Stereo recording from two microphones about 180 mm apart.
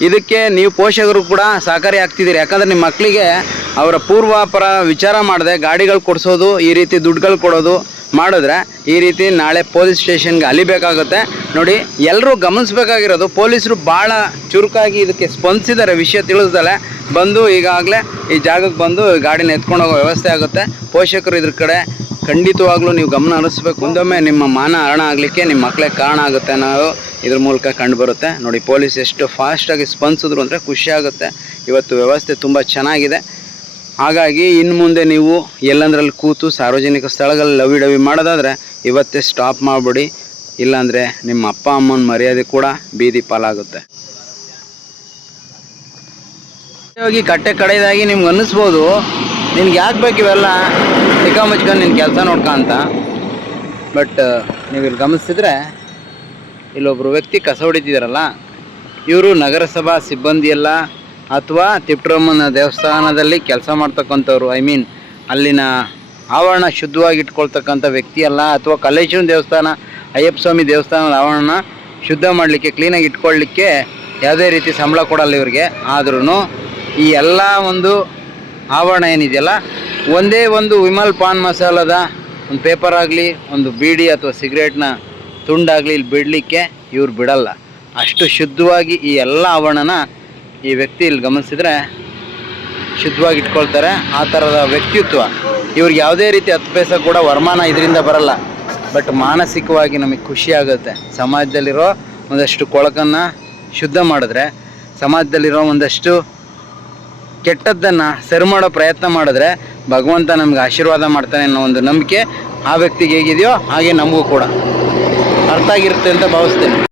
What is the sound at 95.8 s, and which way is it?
Speech, 5° right (ahead or behind).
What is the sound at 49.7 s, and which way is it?
Speech, centre (ahead or behind).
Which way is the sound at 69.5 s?
15° left (ahead or behind).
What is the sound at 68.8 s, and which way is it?
Speech, 5° right (ahead or behind).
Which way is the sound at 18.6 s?
25° right (ahead or behind).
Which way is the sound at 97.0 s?
10° left (ahead or behind).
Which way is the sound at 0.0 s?
5° right (ahead or behind).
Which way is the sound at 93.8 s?
5° right (ahead or behind).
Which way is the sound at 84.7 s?
10° left (ahead or behind).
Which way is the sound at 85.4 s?
10° right (ahead or behind).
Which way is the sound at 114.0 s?
25° left (ahead or behind).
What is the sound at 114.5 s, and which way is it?
Vehicle, 45° left (ahead or behind).